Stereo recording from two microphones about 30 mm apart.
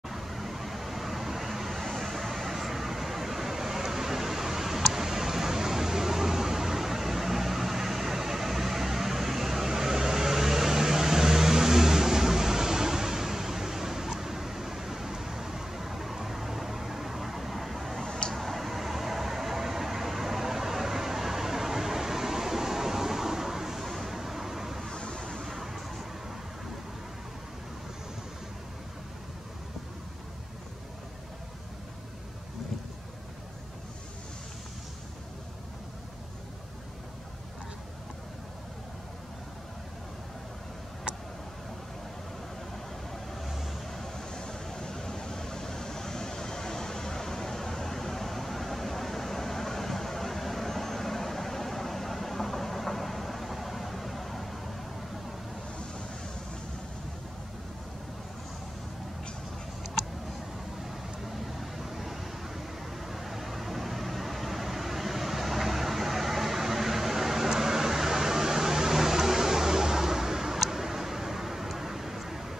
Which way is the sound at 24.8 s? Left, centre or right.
Left.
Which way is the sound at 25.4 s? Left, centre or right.
Centre.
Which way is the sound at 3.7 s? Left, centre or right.
Centre.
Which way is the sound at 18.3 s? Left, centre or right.
Centre.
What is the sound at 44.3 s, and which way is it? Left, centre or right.
Vehicle, left.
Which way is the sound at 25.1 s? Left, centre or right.
Left.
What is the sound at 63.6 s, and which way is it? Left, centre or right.
Vehicle, centre.